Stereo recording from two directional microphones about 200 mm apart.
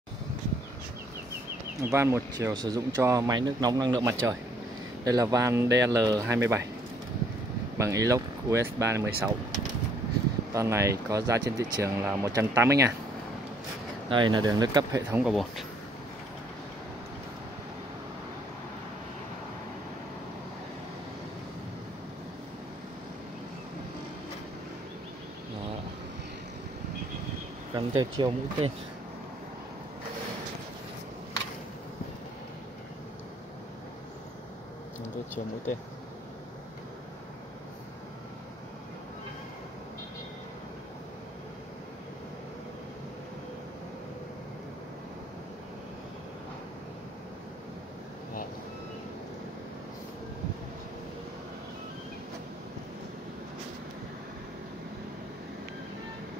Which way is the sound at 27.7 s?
20° right (ahead or behind).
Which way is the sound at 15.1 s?
Centre (ahead or behind).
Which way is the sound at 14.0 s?
25° right (ahead or behind).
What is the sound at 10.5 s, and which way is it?
Speech, 15° right (ahead or behind).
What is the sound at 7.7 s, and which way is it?
Speech, 15° right (ahead or behind).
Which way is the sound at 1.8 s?
15° right (ahead or behind).